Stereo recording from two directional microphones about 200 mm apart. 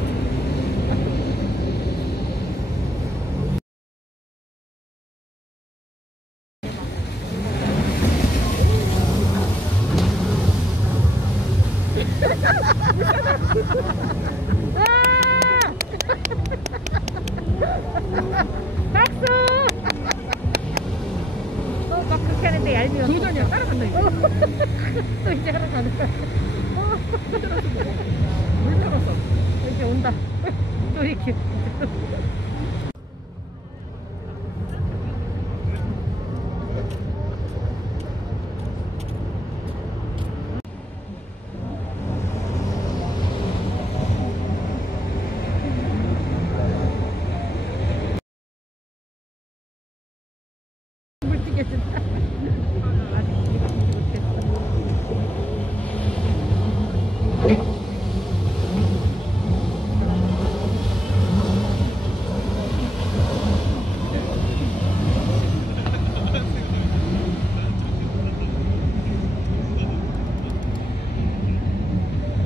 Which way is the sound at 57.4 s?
5° left (ahead or behind).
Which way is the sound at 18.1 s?
55° right (ahead or behind).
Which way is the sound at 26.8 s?
60° right (ahead or behind).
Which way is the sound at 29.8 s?
55° right (ahead or behind).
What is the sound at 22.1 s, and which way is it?
Speech, 50° right (ahead or behind).